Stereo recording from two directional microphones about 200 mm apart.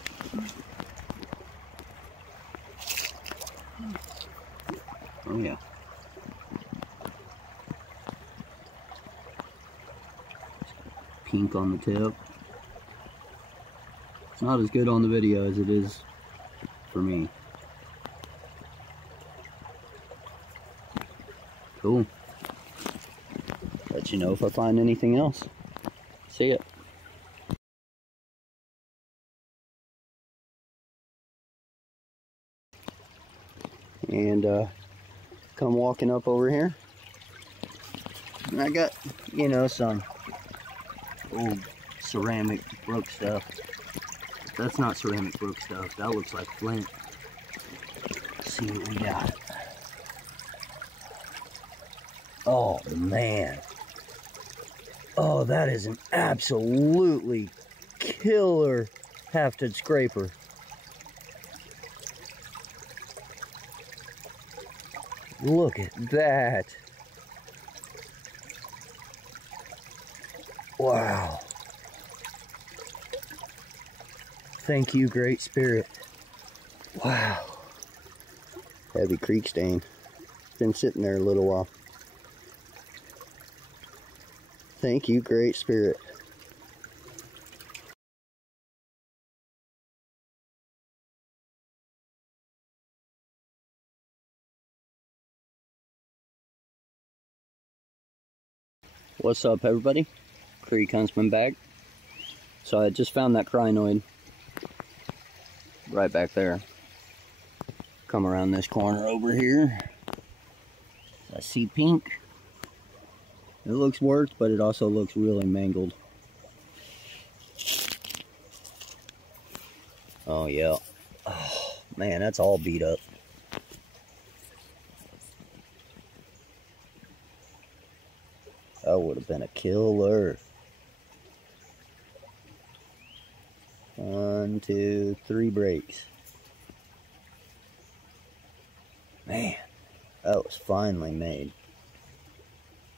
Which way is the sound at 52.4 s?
10° left (ahead or behind).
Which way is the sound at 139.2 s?
15° right (ahead or behind).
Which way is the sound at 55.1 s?
15° left (ahead or behind).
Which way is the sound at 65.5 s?
15° left (ahead or behind).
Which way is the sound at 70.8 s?
10° left (ahead or behind).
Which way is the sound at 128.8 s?
10° right (ahead or behind).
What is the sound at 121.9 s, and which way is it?
Speech, 15° right (ahead or behind).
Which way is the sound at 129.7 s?
10° right (ahead or behind).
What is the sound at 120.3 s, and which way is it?
Speech, 30° right (ahead or behind).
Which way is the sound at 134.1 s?
10° right (ahead or behind).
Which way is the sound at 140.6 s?
10° right (ahead or behind).